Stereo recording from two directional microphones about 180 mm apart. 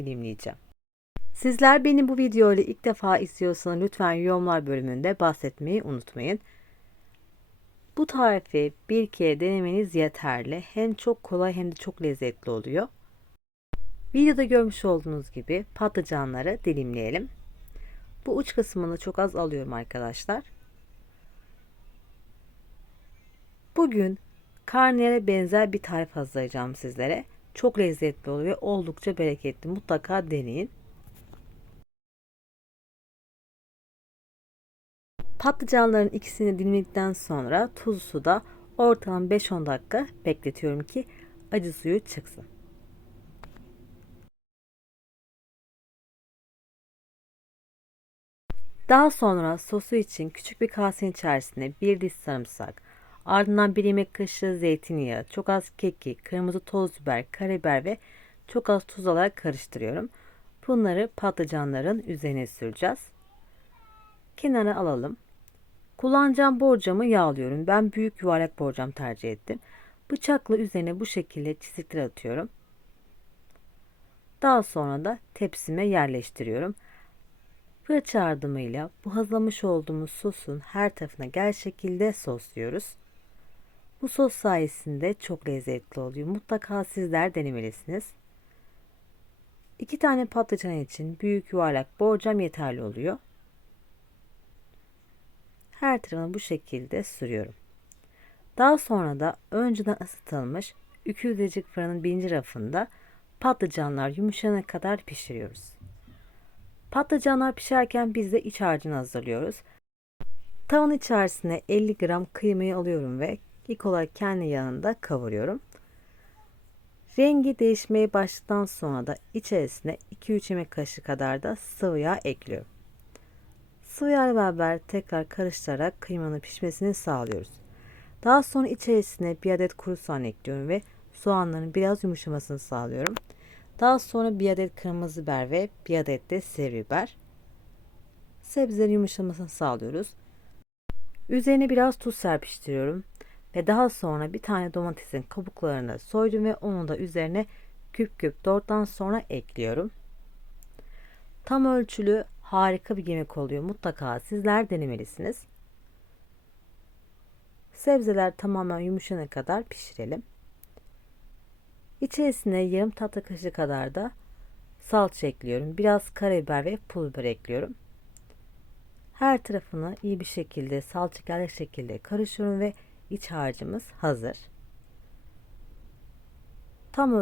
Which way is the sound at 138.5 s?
15° left (ahead or behind).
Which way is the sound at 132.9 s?
15° left (ahead or behind).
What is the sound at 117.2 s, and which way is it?
Speech, 10° left (ahead or behind).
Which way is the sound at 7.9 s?
10° left (ahead or behind).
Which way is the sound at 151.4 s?
5° left (ahead or behind).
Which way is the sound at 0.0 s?
10° left (ahead or behind).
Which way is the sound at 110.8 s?
10° left (ahead or behind).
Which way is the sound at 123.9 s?
5° left (ahead or behind).